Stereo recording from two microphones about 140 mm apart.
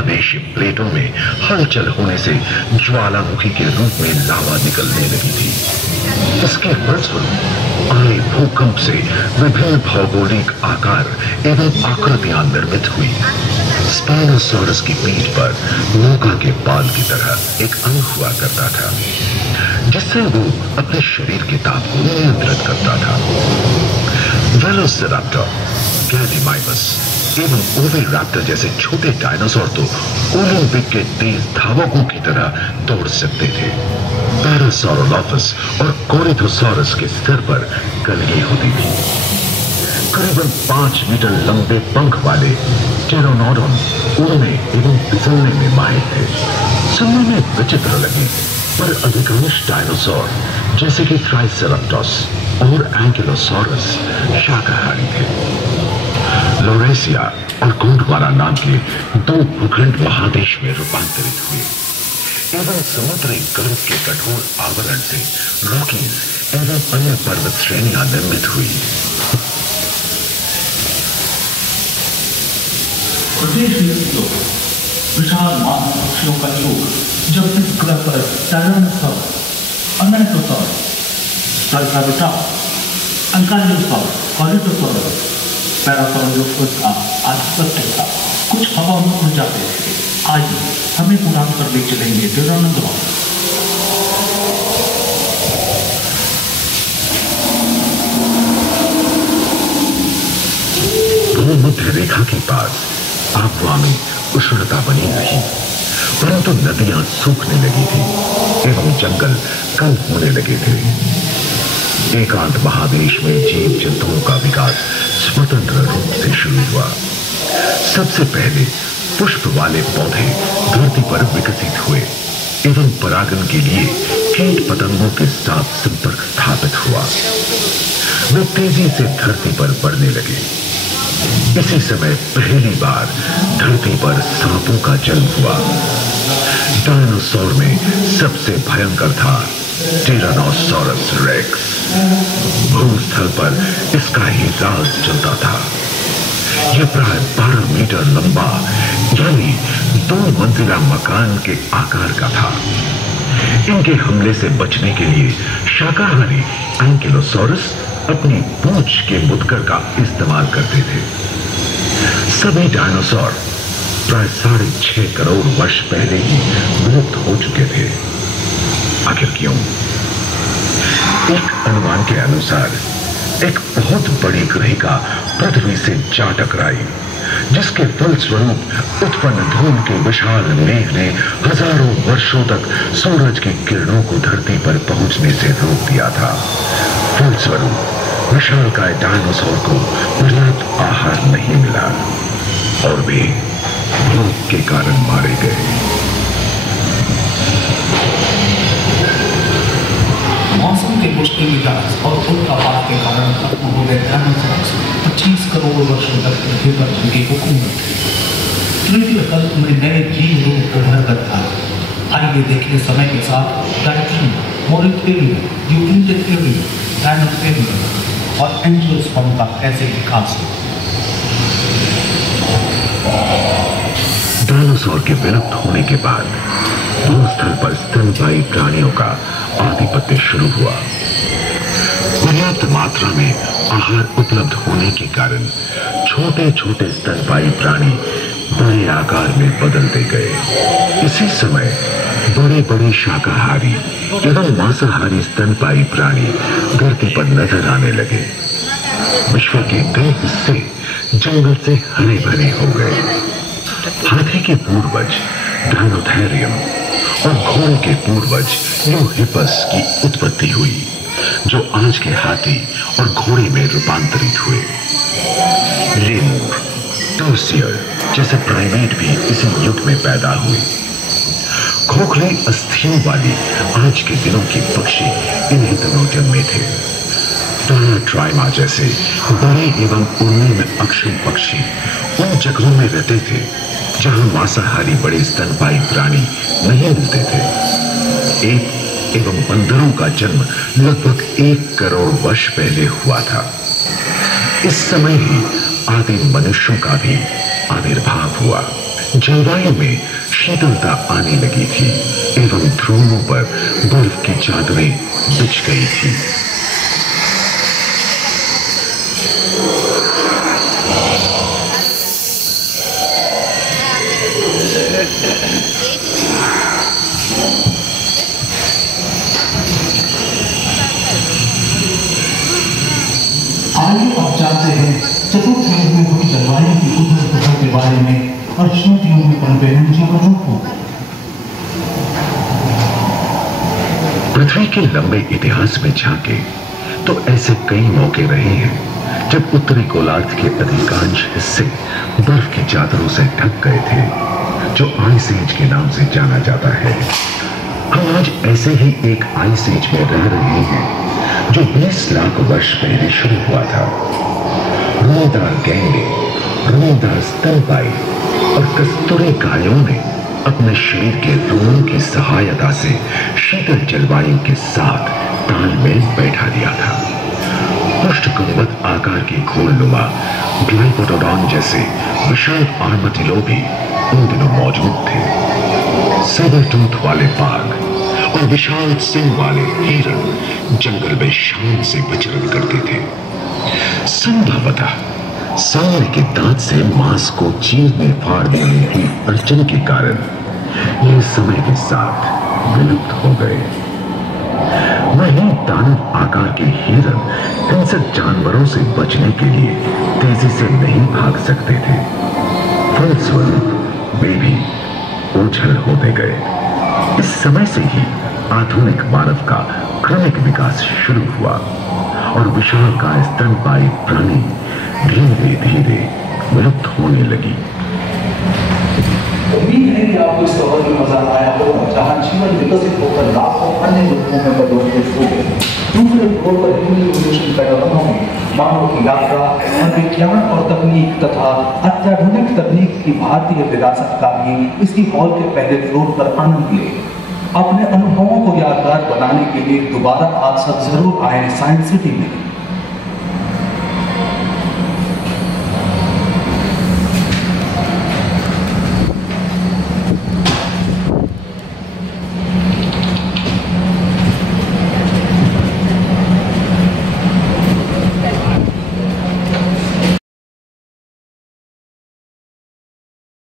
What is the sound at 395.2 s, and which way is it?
Beatboxing, 25° left (ahead or behind).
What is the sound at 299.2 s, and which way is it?
Speech, 15° left (ahead or behind).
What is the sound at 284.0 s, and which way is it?
Speech, 20° left (ahead or behind).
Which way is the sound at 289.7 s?
15° left (ahead or behind).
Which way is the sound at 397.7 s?
30° left (ahead or behind).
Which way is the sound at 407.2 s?
25° left (ahead or behind).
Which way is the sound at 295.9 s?
15° left (ahead or behind).